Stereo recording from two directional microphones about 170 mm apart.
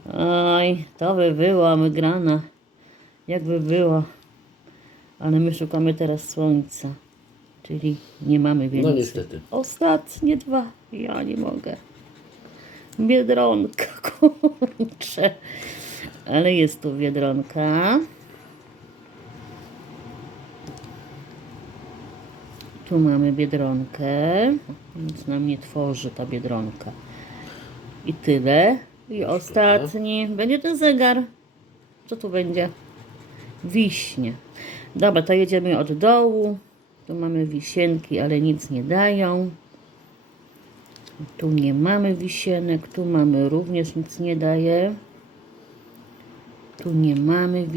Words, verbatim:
Oj, to by była wygrana. Jakby było. Ale my szukamy teraz słońca. Czyli nie mamy więcej. No niestety. Ostatnie dwa. Ja nie mogę. Biedronka, kurczę. Ale jest tu Biedronka. Tu mamy Biedronkę. Nic nam nie tworzy ta Biedronka. I tyle. I ostatni. Będzie ten zegar. Co tu będzie? Wiśnie. Dobra, to jedziemy od dołu. Tu mamy wisienki, ale nic nie dają. Tu nie mamy wisienek. Tu mamy również nic nie daje. Tu nie mamy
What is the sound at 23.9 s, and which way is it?
Speech, 45° right (ahead or behind).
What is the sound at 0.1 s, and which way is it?
Speech, 40° right (ahead or behind).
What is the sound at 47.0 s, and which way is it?
Speech, 45° right (ahead or behind).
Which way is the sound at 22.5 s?
45° right (ahead or behind).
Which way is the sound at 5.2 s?
40° right (ahead or behind).